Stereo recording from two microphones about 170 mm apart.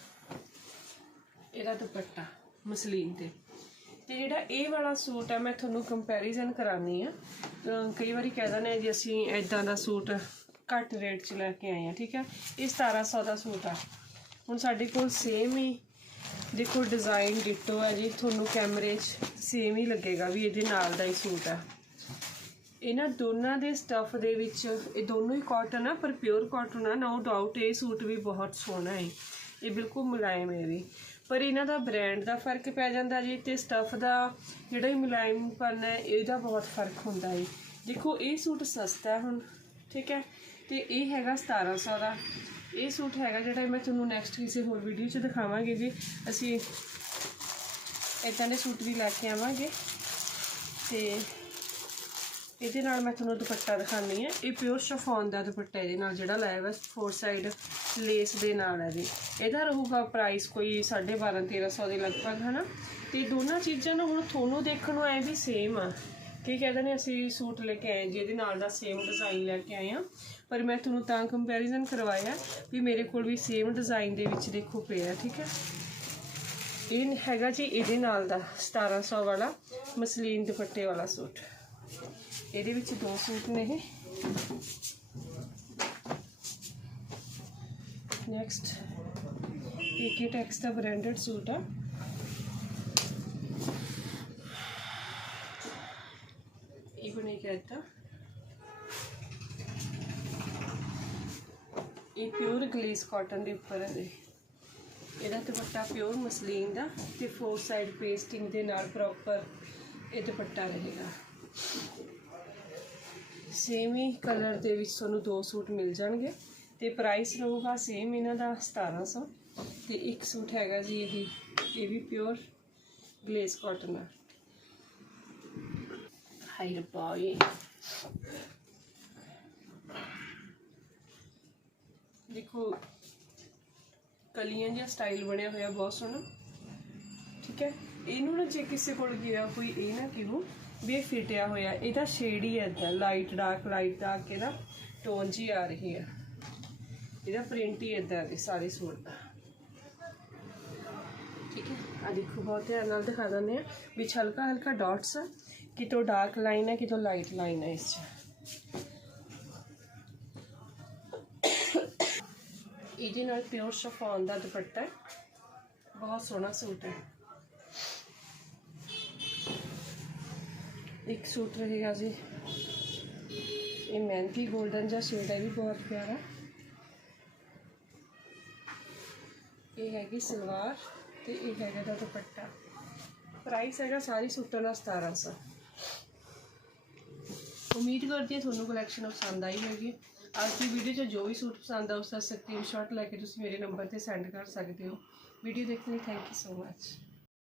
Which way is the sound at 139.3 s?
15° left (ahead or behind).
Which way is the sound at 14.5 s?
Centre (ahead or behind).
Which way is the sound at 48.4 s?
20° left (ahead or behind).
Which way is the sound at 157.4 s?
40° left (ahead or behind).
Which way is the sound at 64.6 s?
15° left (ahead or behind).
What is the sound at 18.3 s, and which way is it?
Speech, 15° left (ahead or behind).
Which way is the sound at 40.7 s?
20° left (ahead or behind).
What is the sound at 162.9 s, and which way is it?
Speech, 20° left (ahead or behind).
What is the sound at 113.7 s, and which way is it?
Speech, 15° left (ahead or behind).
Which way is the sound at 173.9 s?
20° left (ahead or behind).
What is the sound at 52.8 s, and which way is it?
A woman's voice, 5° left (ahead or behind).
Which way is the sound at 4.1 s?
10° left (ahead or behind).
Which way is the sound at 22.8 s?
15° left (ahead or behind).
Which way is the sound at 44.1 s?
25° left (ahead or behind).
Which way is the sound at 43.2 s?
15° left (ahead or behind).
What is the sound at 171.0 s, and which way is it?
Speech, 15° left (ahead or behind).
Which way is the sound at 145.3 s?
5° left (ahead or behind).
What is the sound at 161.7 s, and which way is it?
Cough, 30° left (ahead or behind).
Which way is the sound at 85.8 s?
20° left (ahead or behind).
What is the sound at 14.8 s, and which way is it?
Speech, 15° left (ahead or behind).